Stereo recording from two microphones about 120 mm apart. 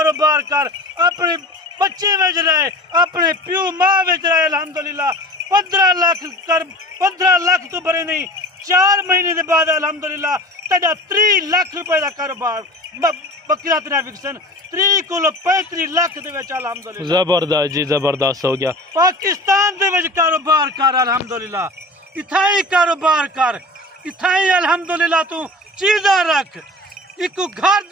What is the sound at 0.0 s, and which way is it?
A man's voice, 35° right (ahead or behind).